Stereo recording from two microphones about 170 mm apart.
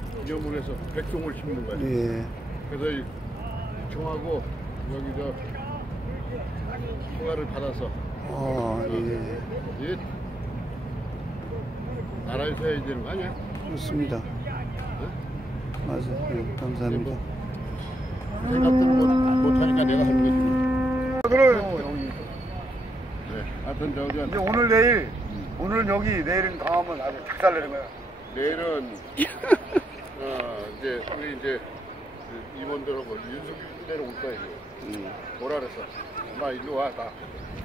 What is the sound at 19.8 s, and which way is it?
Speech, 45° left (ahead or behind).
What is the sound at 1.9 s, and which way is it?
Speech, centre (ahead or behind).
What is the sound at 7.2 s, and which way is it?
Speech, 5° left (ahead or behind).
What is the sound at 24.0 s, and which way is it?
Speech, 20° right (ahead or behind).